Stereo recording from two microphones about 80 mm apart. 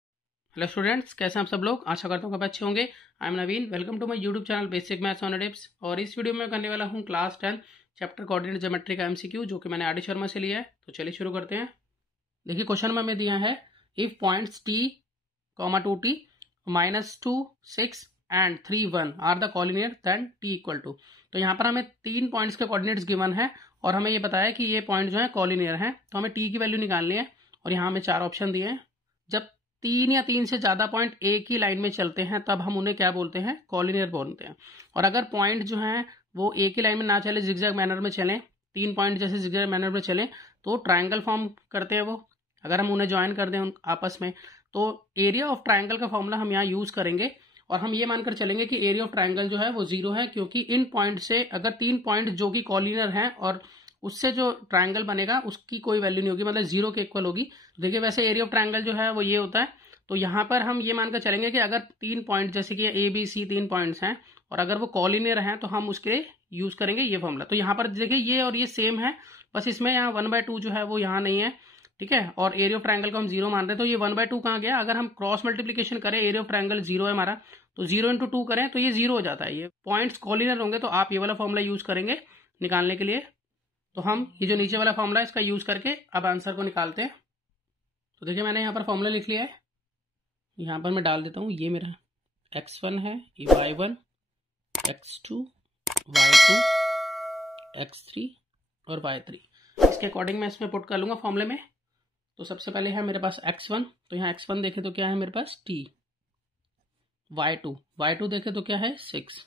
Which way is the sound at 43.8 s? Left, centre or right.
Right.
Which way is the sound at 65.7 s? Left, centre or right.
Right.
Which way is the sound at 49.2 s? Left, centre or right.
Right.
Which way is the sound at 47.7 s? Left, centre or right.
Right.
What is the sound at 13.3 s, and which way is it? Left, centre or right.
Speech, right.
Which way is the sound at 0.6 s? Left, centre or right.
Centre.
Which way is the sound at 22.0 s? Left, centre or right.
Right.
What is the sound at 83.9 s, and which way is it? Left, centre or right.
Speech, right.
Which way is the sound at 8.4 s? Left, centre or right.
Centre.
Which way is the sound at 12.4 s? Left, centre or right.
Right.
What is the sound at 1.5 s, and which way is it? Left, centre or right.
Speech, centre.